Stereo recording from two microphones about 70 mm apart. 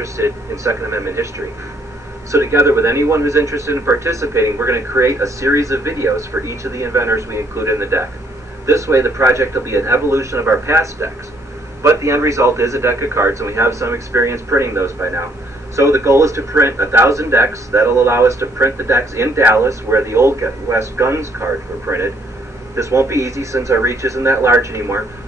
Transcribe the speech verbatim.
interested in Second Amendment history. So together with anyone who's interested in participating, we're going to create a series of videos for each of the inventors we include in the deck. This way the project will be an evolution of our past decks, but the end result is a deck of cards, and we have some experience printing those by now. So the goal is to print a thousand decks. That'll allow us to print the decks in Dallas, where the old West Guns cards were printed. This won't be easy since our reach isn't that large anymore,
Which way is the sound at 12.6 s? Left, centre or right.
Right.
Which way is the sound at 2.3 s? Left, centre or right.
Right.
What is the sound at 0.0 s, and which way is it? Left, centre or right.
Speech, right.